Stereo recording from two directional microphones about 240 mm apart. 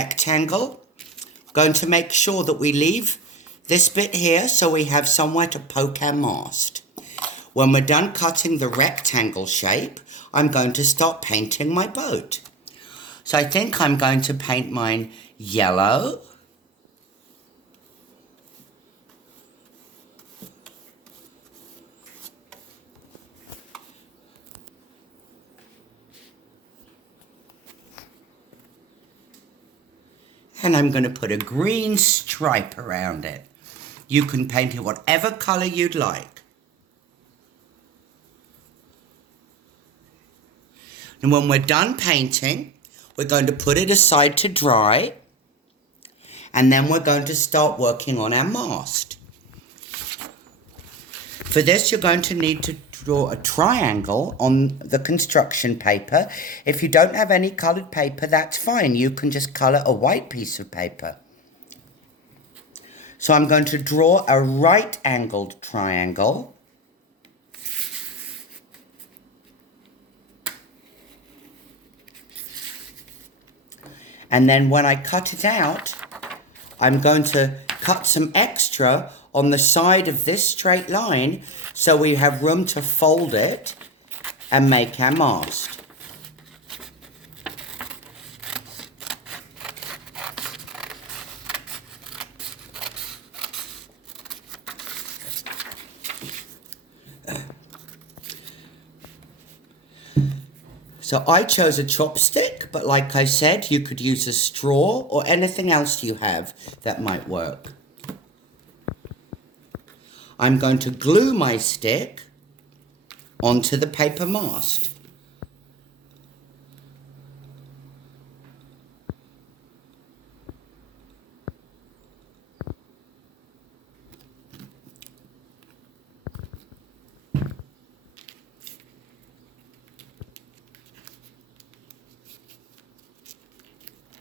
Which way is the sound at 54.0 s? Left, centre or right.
Centre.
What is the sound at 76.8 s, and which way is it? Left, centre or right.
Speech, left.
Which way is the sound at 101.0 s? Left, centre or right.
Left.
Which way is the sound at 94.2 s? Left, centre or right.
Centre.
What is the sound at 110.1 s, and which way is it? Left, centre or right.
Speech, left.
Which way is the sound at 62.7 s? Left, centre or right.
Left.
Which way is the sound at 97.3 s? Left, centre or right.
Left.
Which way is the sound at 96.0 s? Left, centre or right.
Right.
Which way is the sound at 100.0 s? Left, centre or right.
Left.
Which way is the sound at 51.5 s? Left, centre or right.
Left.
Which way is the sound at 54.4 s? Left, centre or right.
Left.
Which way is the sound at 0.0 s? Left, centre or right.
Left.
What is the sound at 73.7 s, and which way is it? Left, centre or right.
Speech, left.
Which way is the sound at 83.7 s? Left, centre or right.
Centre.